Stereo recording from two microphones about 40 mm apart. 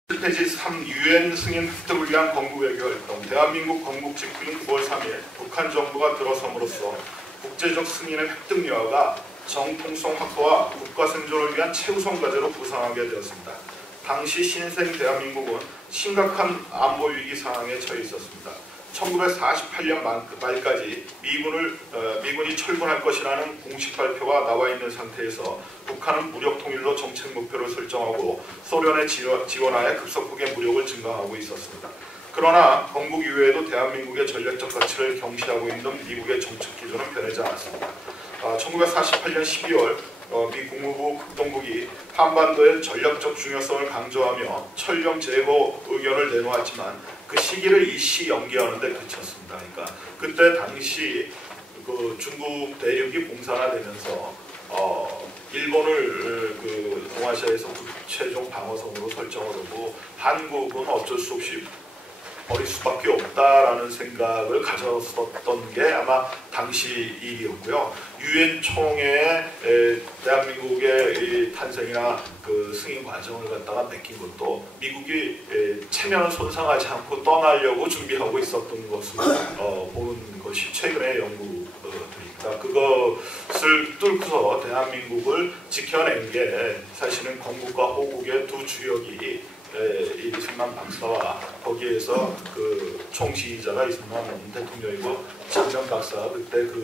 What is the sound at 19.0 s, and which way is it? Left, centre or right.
A man's voice, right.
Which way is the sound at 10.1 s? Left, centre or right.
Centre.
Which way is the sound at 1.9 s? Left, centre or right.
Centre.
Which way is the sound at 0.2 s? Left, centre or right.
Right.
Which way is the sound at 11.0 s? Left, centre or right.
Right.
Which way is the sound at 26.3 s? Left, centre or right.
Centre.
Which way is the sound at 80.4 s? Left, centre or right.
Right.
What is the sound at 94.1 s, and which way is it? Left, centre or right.
Speech, centre.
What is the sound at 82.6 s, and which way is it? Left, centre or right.
A man's voice, centre.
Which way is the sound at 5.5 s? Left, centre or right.
Centre.